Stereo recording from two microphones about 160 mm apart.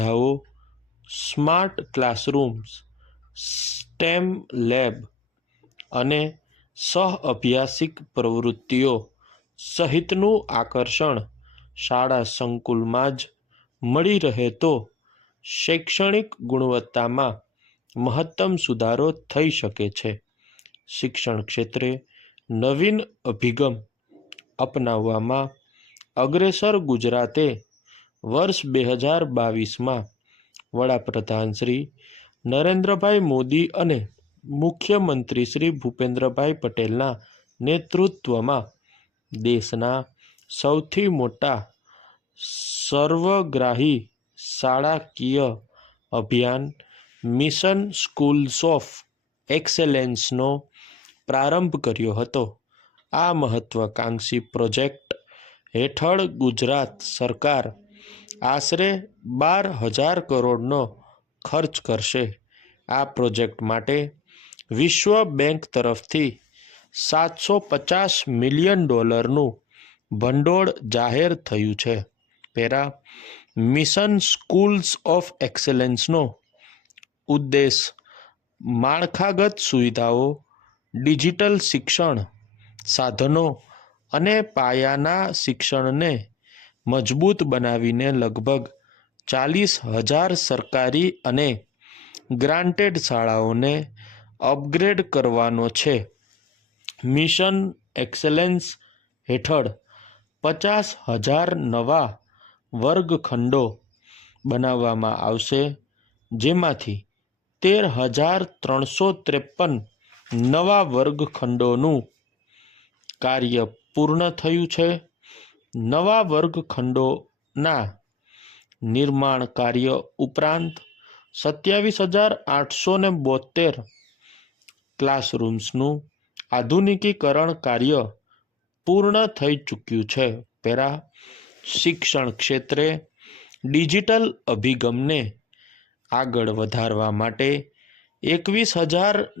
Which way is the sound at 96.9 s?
40° left (ahead or behind).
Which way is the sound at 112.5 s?
40° left (ahead or behind).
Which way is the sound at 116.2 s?
45° left (ahead or behind).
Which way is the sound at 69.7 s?
50° left (ahead or behind).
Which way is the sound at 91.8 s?
40° left (ahead or behind).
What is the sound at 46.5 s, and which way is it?
Speech, 40° left (ahead or behind).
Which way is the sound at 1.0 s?
40° left (ahead or behind).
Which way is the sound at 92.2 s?
55° left (ahead or behind).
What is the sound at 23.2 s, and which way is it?
Speech, 40° left (ahead or behind).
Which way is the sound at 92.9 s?
55° left (ahead or behind).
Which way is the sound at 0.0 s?
45° left (ahead or behind).